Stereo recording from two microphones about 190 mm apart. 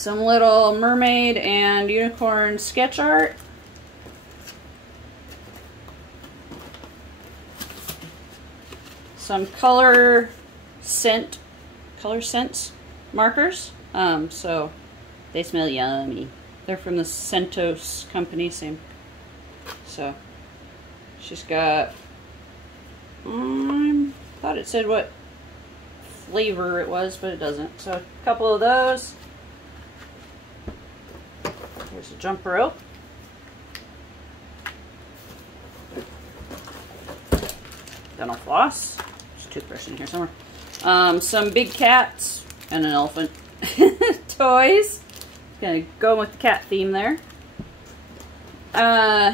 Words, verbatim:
Some little mermaid and unicorn sketch art. Some color scent, color scents markers. Um, so they smell yummy. They're from the Scentos company, same. So she's got, um, thought it said what flavor it was, but it doesn't. So a couple of those. Here's a jump rope. Dental floss. There's a toothbrush in here somewhere. Um, some big cats and an elephant. Toys. Gonna go with the cat theme there. Uh,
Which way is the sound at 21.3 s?
35° right (ahead or behind).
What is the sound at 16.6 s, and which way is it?
Speech, 30° right (ahead or behind).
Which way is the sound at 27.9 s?
15° right (ahead or behind).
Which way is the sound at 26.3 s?
30° right (ahead or behind).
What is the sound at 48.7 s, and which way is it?
Speech, 15° right (ahead or behind).